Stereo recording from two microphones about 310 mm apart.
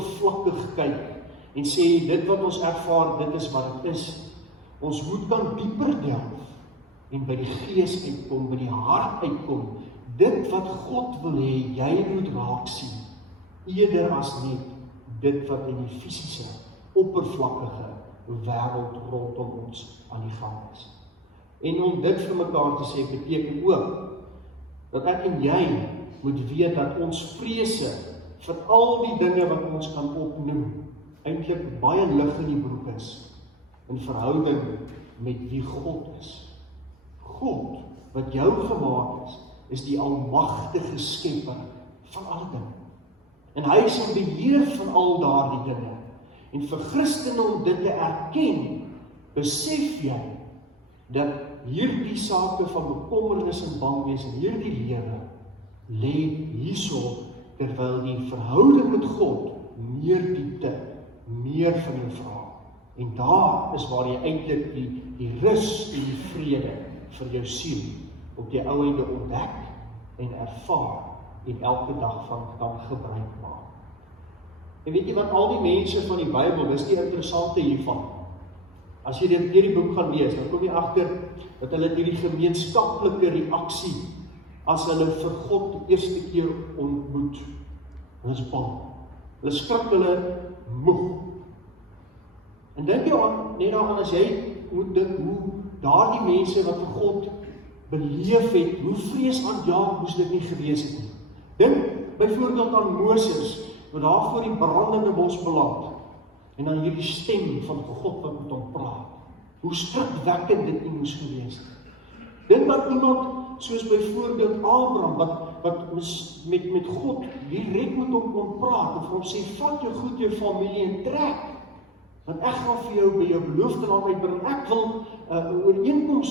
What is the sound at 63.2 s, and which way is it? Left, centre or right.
A man's voice, right.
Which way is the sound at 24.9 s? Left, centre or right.
Right.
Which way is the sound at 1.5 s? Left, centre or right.
Right.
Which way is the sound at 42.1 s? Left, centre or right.
Right.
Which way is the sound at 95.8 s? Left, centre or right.
Right.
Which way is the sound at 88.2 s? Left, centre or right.
Right.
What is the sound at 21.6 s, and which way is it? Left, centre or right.
A man's voice, right.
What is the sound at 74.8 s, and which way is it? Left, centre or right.
A man's voice, right.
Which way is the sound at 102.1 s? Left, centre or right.
Right.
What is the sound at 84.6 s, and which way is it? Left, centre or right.
A man's voice, right.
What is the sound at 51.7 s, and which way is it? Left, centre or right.
A man's voice, right.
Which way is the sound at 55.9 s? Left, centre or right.
Right.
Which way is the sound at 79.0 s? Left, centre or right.
Right.